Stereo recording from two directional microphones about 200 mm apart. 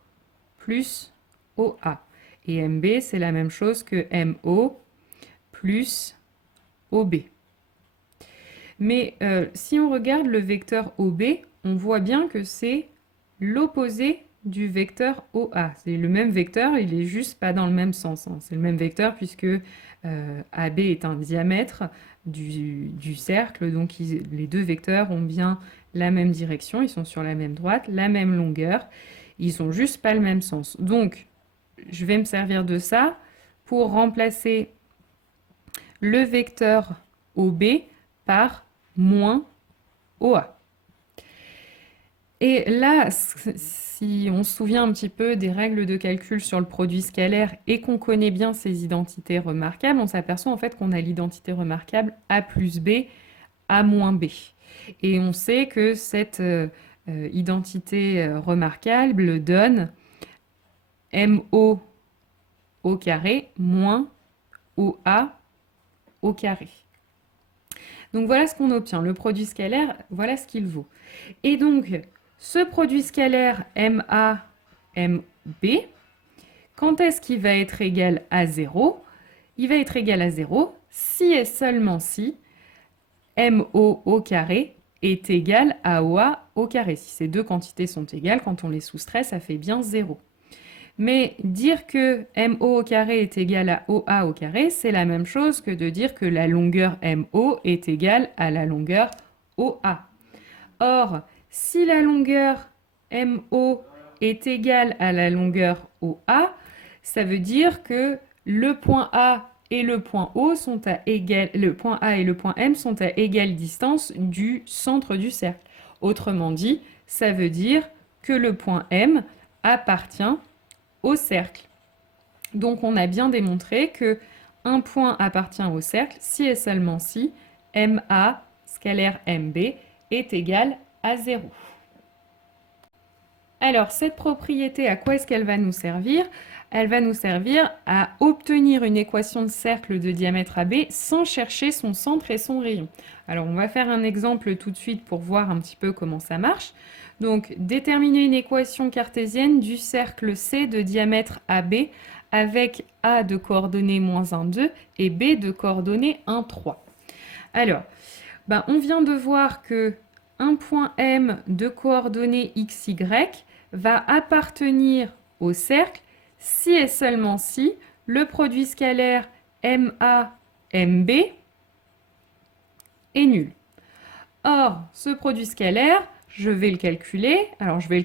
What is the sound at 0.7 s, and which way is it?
Speech, 50° right (ahead or behind).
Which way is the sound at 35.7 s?
55° right (ahead or behind).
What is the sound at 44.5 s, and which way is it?
Speech, 45° right (ahead or behind).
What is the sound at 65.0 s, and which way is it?
Speech, 50° right (ahead or behind).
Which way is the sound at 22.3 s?
50° right (ahead or behind).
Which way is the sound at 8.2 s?
50° right (ahead or behind).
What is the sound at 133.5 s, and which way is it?
A woman's voice, 35° right (ahead or behind).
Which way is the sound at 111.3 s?
45° right (ahead or behind).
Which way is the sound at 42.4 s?
45° right (ahead or behind).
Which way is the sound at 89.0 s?
45° right (ahead or behind).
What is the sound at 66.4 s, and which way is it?
Speech, 40° right (ahead or behind).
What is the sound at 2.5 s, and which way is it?
Speech, 50° right (ahead or behind).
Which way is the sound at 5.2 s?
50° right (ahead or behind).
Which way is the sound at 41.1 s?
45° right (ahead or behind).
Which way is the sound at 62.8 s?
50° right (ahead or behind).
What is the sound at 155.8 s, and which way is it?
Speech, 35° right (ahead or behind).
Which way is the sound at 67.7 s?
45° right (ahead or behind).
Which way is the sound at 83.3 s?
45° right (ahead or behind).